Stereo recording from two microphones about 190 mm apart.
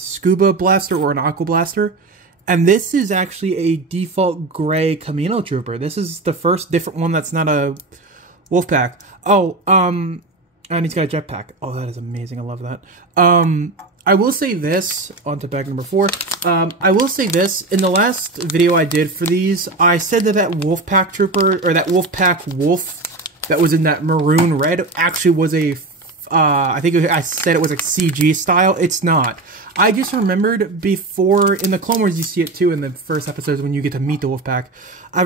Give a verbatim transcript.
Scuba Blaster or an Aqua Blaster. And this is actually a default gray Camino Trooper. This is the first different one that's not a Wolfpack. Oh, um, and he's got a jetpack. Oh, that is amazing. I love that. Um, I will say this, on to bag number four. Um, I will say this, in the last video I did for these, I said that that Wolfpack Trooper, or that Wolfpack Wolf that was in that maroon red actually was a, uh, I think it, I said it was like C G style. It's not. I just remembered before, in the Clone Wars you see it too in the first episodes when you get to meet the Wolfpack. I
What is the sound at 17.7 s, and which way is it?
Speech, 45° right (ahead or behind).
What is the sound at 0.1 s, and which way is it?
Speech, 45° right (ahead or behind).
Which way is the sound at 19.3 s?
50° right (ahead or behind).